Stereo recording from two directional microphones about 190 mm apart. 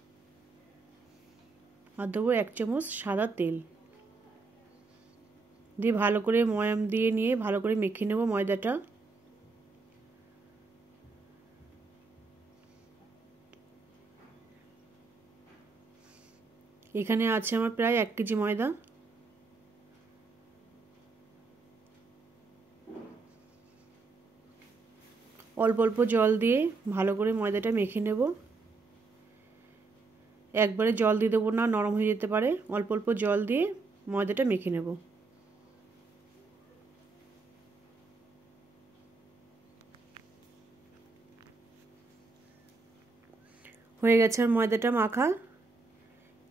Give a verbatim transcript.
আর দেবো এক চামচ সাদা তেল দিয়ে ভালো করে ময়াম দিয়ে নিয়ে ভালো করে মেখে নেব ময়দাটা। এখানে আছে আমার প্রায় এক কেজি ময়দা। অল্প অল্প জল দিয়ে ভালো করে ময়দাটা মেখে নেব। একবারে জল দিয়ে দেবো না, নরম হয়ে যেতে পারে। অল্প অল্প জল দিয়ে ময়দাটা মেখে নেব। হয়ে গেছে আর ময়দাটা মাখা।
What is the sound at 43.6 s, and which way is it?
A woman's voice, 10° right (ahead or behind).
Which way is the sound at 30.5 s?
10° right (ahead or behind).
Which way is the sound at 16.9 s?
10° right (ahead or behind).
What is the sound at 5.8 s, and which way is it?
Speech, 10° right (ahead or behind).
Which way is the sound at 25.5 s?
10° right (ahead or behind).